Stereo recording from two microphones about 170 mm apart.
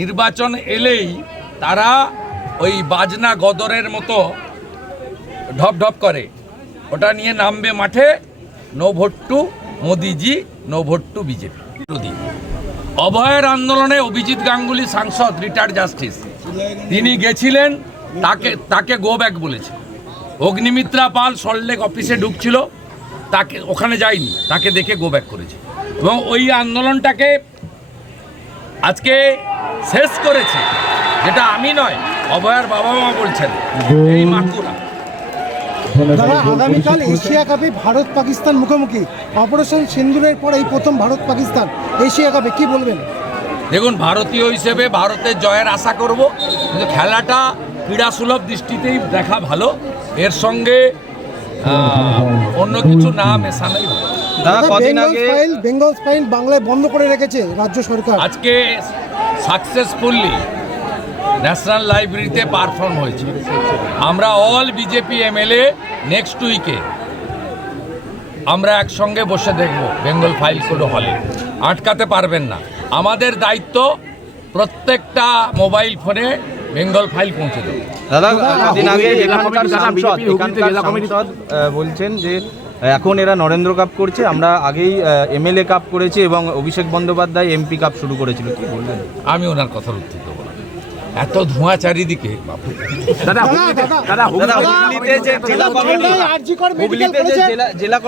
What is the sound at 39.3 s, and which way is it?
Speech, 40° right (ahead or behind).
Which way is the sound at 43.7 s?
5° left (ahead or behind).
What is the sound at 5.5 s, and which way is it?
A man's voice, 5° right (ahead or behind).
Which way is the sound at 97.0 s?
50° right (ahead or behind).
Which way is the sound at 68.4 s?
5° right (ahead or behind).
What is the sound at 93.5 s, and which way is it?
Speech, 50° right (ahead or behind).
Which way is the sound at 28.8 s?
5° right (ahead or behind).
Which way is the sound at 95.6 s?
35° left (ahead or behind).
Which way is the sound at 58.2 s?
5° right (ahead or behind).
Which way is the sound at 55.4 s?
40° right (ahead or behind).